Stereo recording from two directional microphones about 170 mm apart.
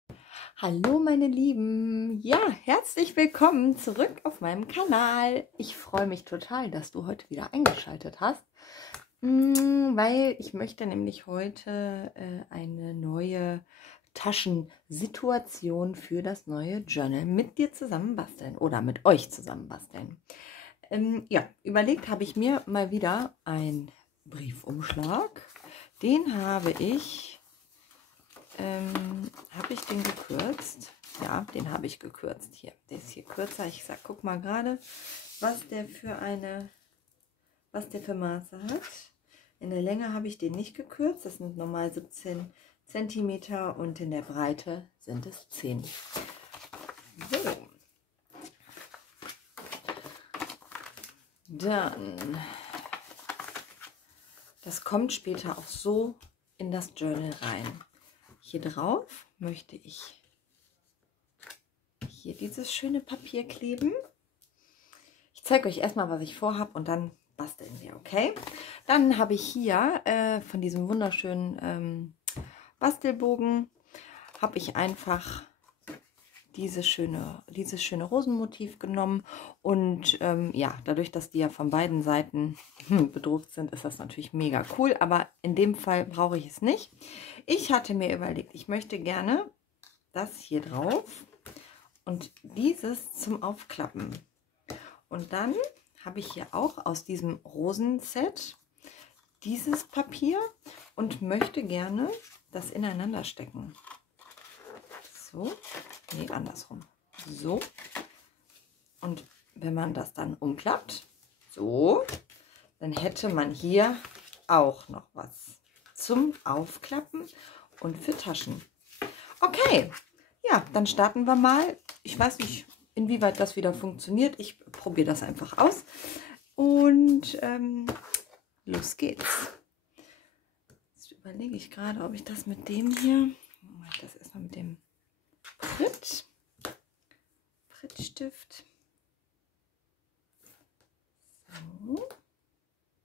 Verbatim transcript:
Hallo meine Lieben, ja, herzlich willkommen zurück auf meinem Kanal. Ich freue mich total, dass du heute wieder eingeschaltet hast, weil ich möchte nämlich heute eine neue Taschensituation für das neue Journal mit dir zusammen basteln oder mit euch zusammen basteln. Ja, überlegt habe ich mir mal wieder einen Briefumschlag. Den habe ich... Ähm, habe ich den gekürzt? Ja, den habe ich gekürzt. Hier, der ist hier kürzer. Ich sag, guck mal gerade, was der für eine, was der für Maße hat. In der Länge habe ich den nicht gekürzt. Das sind normal siebzehn Zentimeter und in der Breite sind es zehn. So. Dann, das kommt später auch so in das Journal rein. Hier drauf möchte ich hier dieses schöne Papier kleben. Ich zeige euch erstmal, was ich vorhabe und dann basteln wir, okay? Dann habe ich hier äh, von diesem wunderschönen ähm, Bastelbogen habe ich einfach dieses schöne, dieses schöne Rosenmotiv genommen und ähm, ja, dadurch, dass die ja von beiden Seiten hm, bedruckt sind, ist das natürlich mega cool, aber in dem Fall brauche ich es nicht. Ich hatte mir überlegt, ich möchte gerne das hier drauf und dieses zum Aufklappen. Und dann habe ich hier auch aus diesem Rosenset dieses Papier und möchte gerne das ineinander stecken. So, nee, andersrum. So. Und wenn man das dann umklappt, so, dann hätte man hier auch noch was zum Aufklappen und für Taschen. Okay, ja, dann starten wir mal. Ich weiß nicht, inwieweit das wieder funktioniert. Ich probiere das einfach aus. Und ähm, los geht's. Jetzt überlege ich gerade, ob ich das mit dem hier, mache ich das erstmal mit dem Pritt, Prittstift. So.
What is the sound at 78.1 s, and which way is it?
Speech, 20° left (ahead or behind).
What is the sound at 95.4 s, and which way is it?
Speech, 40° left (ahead or behind).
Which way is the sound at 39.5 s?
45° left (ahead or behind).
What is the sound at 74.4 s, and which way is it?
Speech, 40° left (ahead or behind).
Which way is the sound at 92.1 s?
35° left (ahead or behind).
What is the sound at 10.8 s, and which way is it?
Speech, 50° left (ahead or behind).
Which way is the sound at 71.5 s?
45° left (ahead or behind).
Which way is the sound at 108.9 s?
40° left (ahead or behind).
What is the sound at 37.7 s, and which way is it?
Speech, 50° left (ahead or behind).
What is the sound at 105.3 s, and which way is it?
Speech, 35° left (ahead or behind).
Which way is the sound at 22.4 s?
25° left (ahead or behind).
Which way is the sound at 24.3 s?
35° left (ahead or behind).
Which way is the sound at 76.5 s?
40° left (ahead or behind).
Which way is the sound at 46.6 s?
5° left (ahead or behind).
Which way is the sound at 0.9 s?
30° left (ahead or behind).